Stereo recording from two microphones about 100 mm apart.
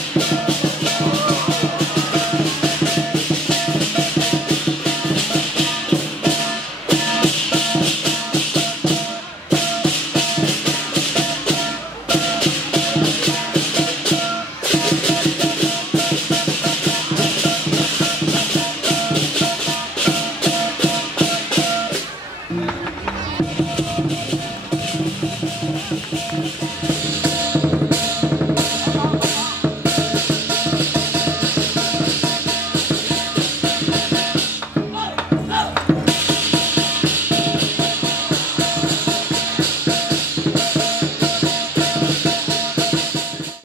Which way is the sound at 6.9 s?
5° left (ahead or behind).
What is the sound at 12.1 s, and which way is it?
Music, 5° left (ahead or behind).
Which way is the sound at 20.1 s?
5° left (ahead or behind).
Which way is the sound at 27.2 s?
15° right (ahead or behind).